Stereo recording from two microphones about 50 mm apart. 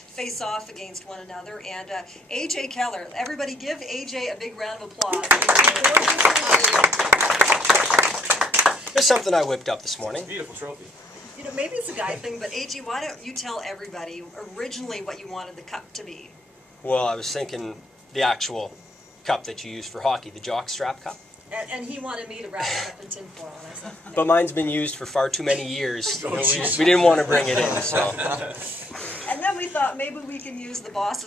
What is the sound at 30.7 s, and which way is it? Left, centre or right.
Speech, centre.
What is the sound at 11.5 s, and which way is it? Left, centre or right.
Speech, right.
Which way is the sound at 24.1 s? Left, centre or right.
Left.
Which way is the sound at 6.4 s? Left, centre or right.
Centre.